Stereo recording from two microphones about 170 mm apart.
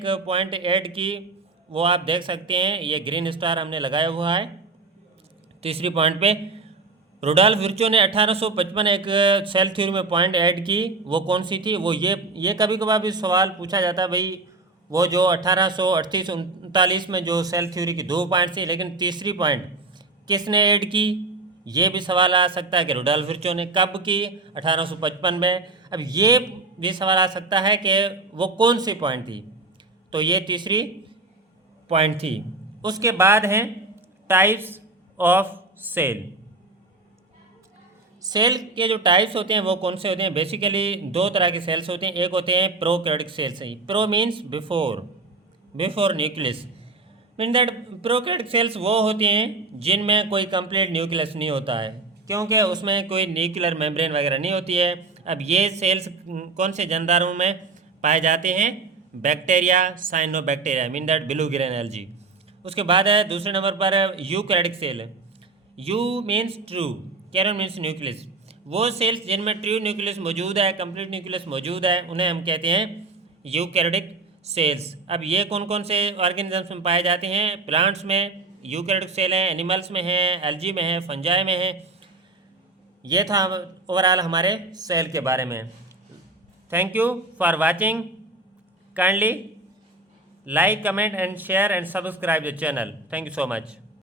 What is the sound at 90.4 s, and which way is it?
Speech, 10° right (ahead or behind).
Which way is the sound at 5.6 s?
35° right (ahead or behind).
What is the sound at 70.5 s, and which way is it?
Speech, 35° right (ahead or behind).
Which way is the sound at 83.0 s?
25° right (ahead or behind).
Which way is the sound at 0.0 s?
30° right (ahead or behind).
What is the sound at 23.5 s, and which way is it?
A man's voice, 30° right (ahead or behind).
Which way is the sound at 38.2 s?
25° right (ahead or behind).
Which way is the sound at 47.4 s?
30° right (ahead or behind).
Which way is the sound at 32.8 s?
20° right (ahead or behind).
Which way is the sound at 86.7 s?
10° right (ahead or behind).